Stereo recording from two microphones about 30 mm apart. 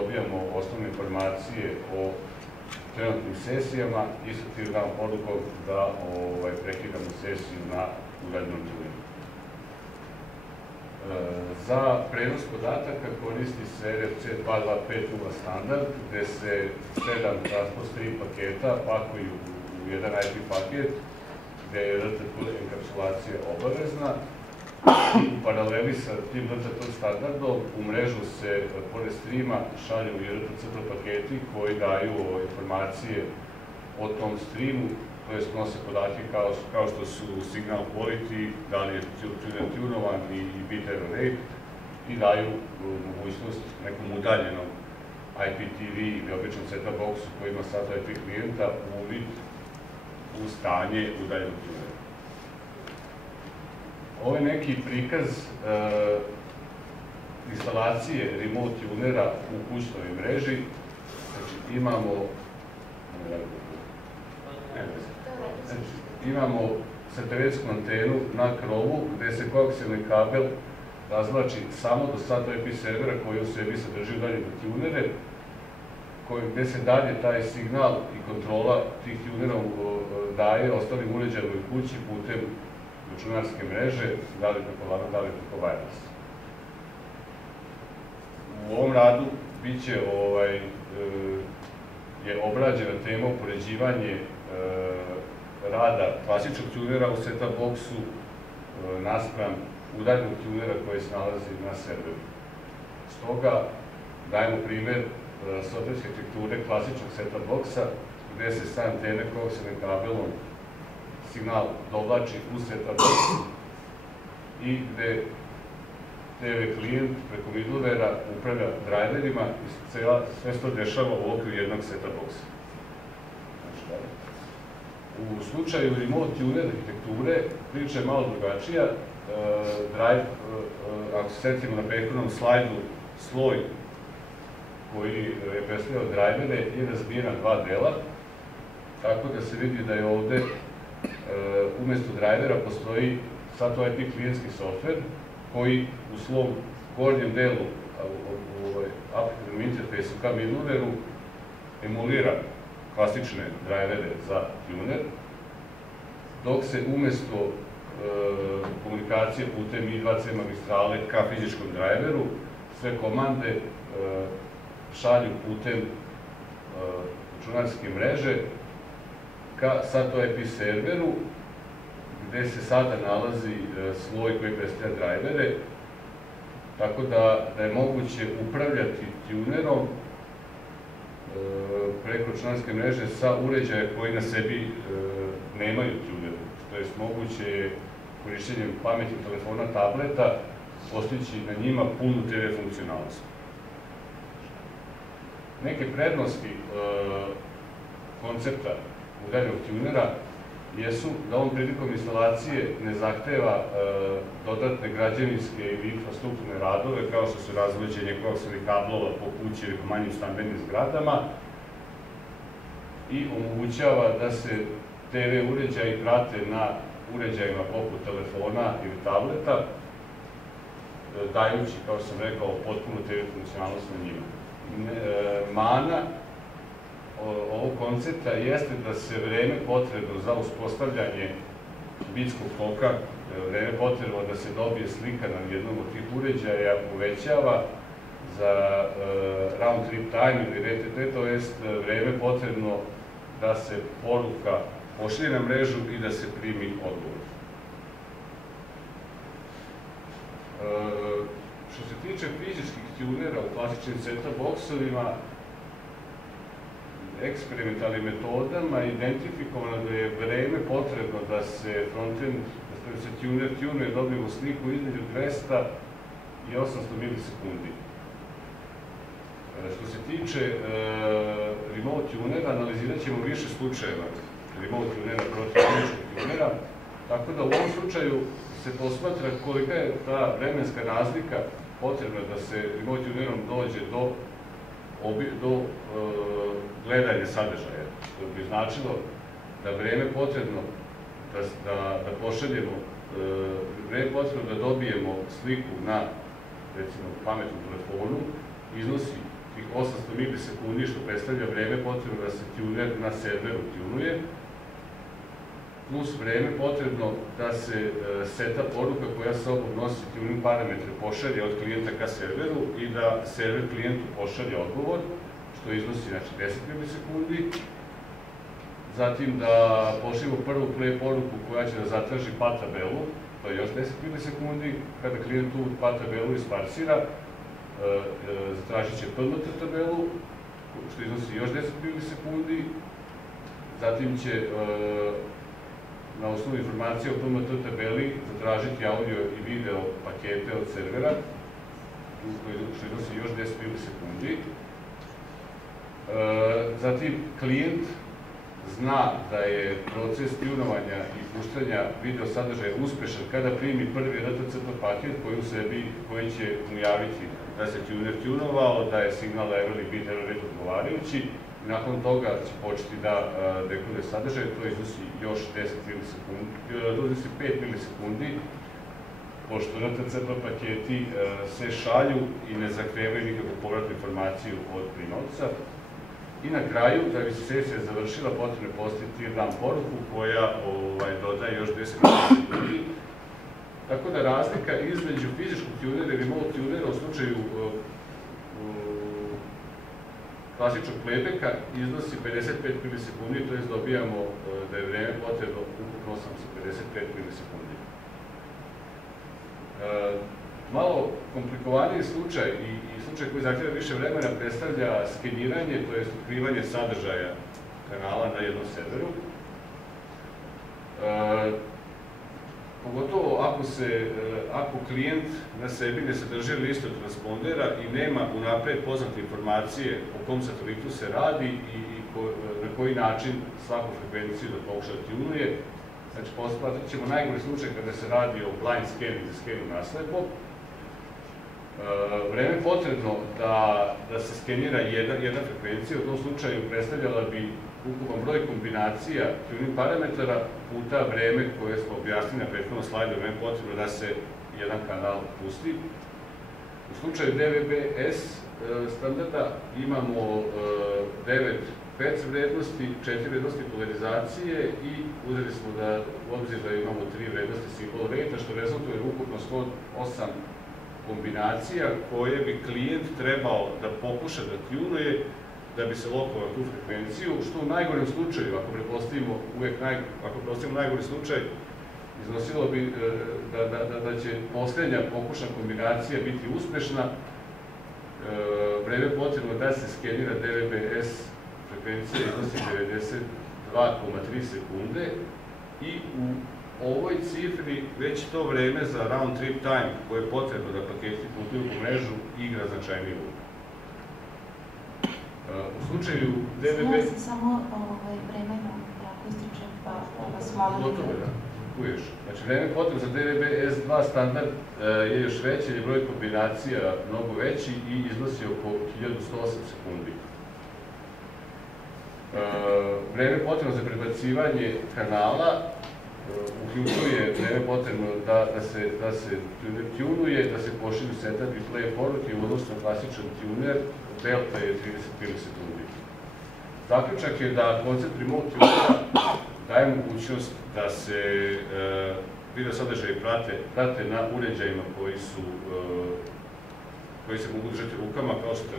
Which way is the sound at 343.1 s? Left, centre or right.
Centre.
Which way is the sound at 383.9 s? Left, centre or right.
Centre.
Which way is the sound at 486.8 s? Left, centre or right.
Centre.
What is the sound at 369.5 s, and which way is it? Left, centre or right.
A man's voice, centre.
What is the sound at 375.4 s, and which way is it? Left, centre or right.
A man's voice, centre.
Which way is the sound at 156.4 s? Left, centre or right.
Centre.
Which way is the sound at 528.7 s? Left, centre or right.
Centre.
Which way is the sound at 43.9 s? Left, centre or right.
Centre.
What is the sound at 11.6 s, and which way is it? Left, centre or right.
A man's voice, centre.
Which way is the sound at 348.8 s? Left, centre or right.
Centre.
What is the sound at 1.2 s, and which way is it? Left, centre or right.
A man's voice, centre.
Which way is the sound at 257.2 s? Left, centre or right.
Centre.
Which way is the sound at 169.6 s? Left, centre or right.
Centre.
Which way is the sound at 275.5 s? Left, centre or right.
Centre.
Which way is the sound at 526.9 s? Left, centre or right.
Centre.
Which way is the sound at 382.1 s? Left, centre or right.
Centre.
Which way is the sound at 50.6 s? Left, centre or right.
Centre.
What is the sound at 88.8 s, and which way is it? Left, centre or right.
A man's voice, centre.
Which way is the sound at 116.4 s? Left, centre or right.
Centre.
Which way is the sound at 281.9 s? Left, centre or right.
Centre.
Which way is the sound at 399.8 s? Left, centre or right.
Centre.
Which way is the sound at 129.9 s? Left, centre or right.
Centre.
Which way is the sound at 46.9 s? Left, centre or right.
Centre.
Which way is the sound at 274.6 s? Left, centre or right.
Centre.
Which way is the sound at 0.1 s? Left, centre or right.
Centre.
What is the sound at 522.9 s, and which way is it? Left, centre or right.
Cough, centre.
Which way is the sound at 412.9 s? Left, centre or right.
Centre.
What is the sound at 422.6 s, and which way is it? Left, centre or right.
Speech, centre.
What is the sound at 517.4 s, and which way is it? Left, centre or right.
A man's voice, centre.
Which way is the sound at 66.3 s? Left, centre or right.
Centre.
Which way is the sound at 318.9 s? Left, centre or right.
Centre.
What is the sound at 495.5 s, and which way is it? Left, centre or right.
A man's voice, centre.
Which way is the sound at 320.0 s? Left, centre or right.
Centre.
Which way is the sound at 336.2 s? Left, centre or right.
Centre.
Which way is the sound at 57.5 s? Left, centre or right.
Centre.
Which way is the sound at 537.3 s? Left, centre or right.
Centre.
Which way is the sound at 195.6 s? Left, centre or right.
Centre.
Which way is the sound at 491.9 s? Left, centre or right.
Centre.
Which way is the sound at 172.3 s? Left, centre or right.
Centre.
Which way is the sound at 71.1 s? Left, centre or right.
Centre.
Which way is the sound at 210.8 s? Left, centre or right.
Centre.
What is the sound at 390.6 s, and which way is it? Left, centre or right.
A man's voice, centre.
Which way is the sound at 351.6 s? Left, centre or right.
Centre.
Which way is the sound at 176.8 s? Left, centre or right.
Centre.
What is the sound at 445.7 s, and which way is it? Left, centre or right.
A man's voice, centre.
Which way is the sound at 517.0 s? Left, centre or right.
Centre.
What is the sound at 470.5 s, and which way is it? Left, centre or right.
A man's voice, centre.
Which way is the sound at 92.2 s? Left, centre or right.
Centre.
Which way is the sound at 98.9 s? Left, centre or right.
Centre.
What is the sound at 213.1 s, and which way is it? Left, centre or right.
A man's voice, centre.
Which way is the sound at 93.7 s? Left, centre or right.
Centre.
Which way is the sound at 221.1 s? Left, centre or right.
Centre.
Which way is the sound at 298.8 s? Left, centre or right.
Centre.